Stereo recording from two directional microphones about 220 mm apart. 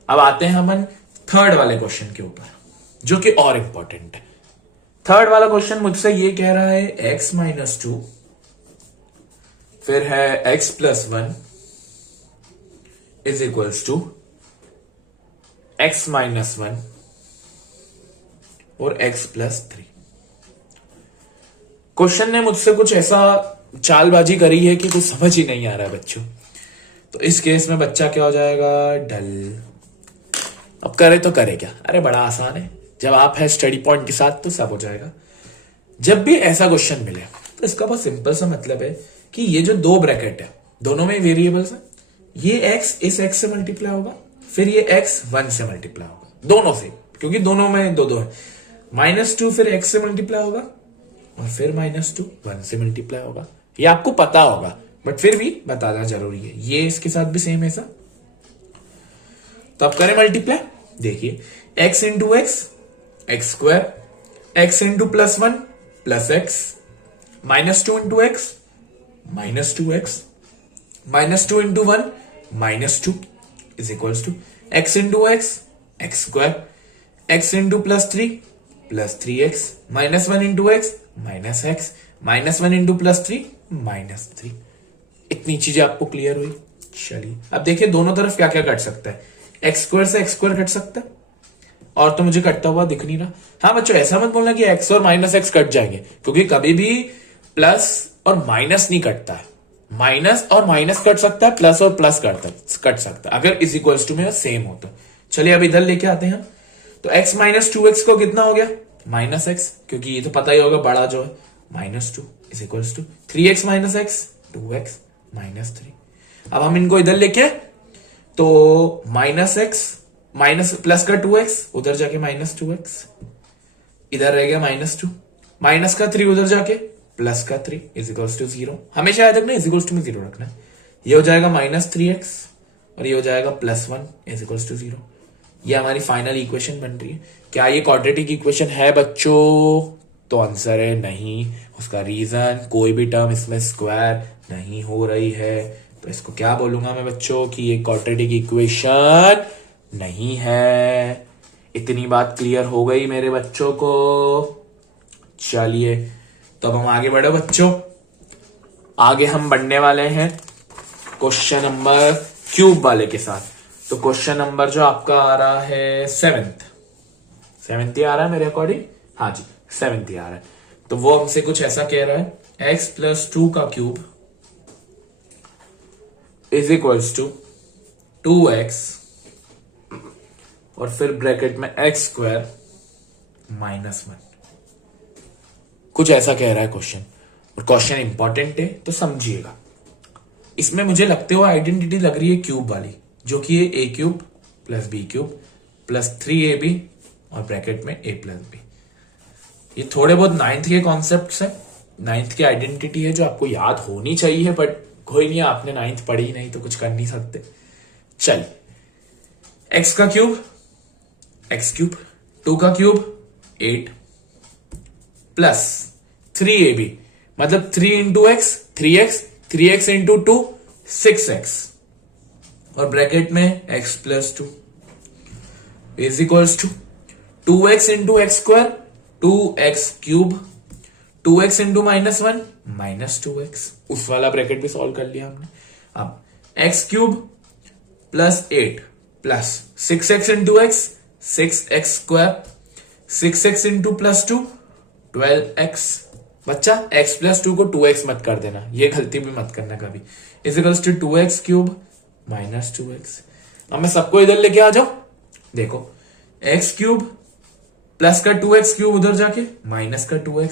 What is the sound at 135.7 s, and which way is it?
Speech, 40° left (ahead or behind).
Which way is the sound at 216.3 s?
40° left (ahead or behind).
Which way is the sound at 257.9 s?
45° left (ahead or behind).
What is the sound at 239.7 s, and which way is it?
Speech, 45° left (ahead or behind).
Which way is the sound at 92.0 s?
30° left (ahead or behind).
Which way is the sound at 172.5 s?
50° left (ahead or behind).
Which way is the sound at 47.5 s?
45° left (ahead or behind).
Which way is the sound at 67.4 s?
45° left (ahead or behind).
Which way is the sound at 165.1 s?
45° left (ahead or behind).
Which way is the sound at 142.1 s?
40° left (ahead or behind).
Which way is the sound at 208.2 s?
40° left (ahead or behind).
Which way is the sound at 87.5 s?
35° left (ahead or behind).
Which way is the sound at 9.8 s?
15° left (ahead or behind).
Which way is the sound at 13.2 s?
45° left (ahead or behind).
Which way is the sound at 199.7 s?
50° left (ahead or behind).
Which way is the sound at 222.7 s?
45° left (ahead or behind).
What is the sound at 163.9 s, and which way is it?
Speech, 10° right (ahead or behind).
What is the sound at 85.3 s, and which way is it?
Speech, 35° left (ahead or behind).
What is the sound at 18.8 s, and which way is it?
Speech, 35° left (ahead or behind).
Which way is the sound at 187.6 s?
40° left (ahead or behind).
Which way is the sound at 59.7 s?
40° left (ahead or behind).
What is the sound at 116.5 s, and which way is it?
Speech, 40° left (ahead or behind).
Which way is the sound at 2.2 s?
50° left (ahead or behind).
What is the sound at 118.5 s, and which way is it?
Speech, 35° left (ahead or behind).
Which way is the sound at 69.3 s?
40° left (ahead or behind).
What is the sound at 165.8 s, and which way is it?
Speech, 55° left (ahead or behind).